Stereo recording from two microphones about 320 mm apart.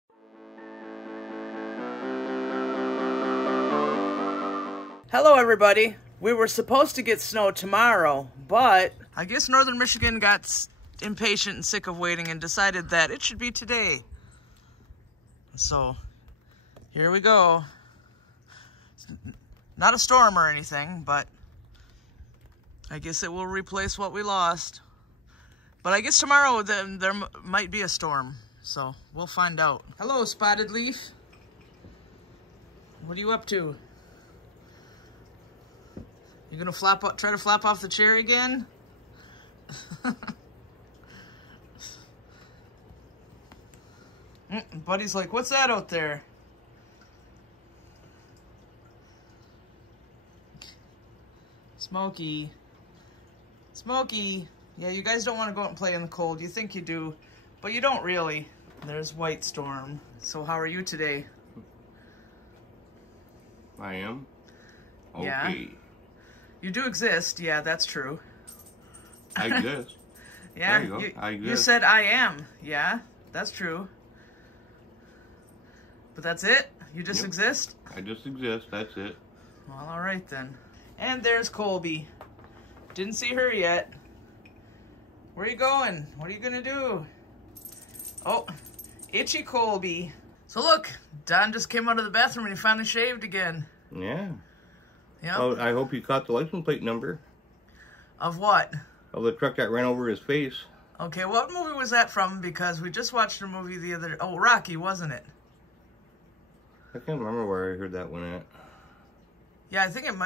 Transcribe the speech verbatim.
Hello everybody. We were supposed to get snow tomorrow, but I guess Northern Michigan got impatient and sick of waiting and decided that it should be today. So here we go. Not a storm or anything, but I guess it will replace what we lost. But I guess tomorrow then there might be a storm, so we'll find out. Hello, Spotted Leaf. What are you up to? You gonna flap up, try to flap off the chair again? Buddy's like, what's that out there? Smokey. Smokey. Yeah, you guys don't want to go out and play in the cold. You think you do, but you don't really. There's White Storm. So how are you today? I am? Okay. Yeah. You do exist. Yeah, that's true. I exist. Yeah, there you, go. you, I exist. You said I am. Yeah, that's true. But that's it? You just yep. exist? I just exist. That's it. Well, all right then. And there's Colby. Didn't see her yet. Where are you going? What are you going to do? Oh, itchy Colby. So look, Don just came out of the bathroom and he finally shaved again. Yeah. Yep. Oh, I hope you caught the license plate number. Of what? Of the truck that ran over his face. Okay, what movie was that from? Because we just watched a movie the other... Oh, Rocky, wasn't it? I can't remember where I heard that one at. Yeah, I think it might...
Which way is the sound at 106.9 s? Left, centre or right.
Centre.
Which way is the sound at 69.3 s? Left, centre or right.
Centre.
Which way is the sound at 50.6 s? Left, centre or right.
Centre.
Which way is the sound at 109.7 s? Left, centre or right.
Centre.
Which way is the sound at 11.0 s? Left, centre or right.
Centre.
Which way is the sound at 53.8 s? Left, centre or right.
Centre.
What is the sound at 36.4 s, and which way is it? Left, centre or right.
Speech, centre.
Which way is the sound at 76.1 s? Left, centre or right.
Centre.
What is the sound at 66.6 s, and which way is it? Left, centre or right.
A man's voice, centre.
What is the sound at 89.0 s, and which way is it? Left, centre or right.
Speech, centre.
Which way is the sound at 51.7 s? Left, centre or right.
Centre.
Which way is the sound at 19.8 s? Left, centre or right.
Centre.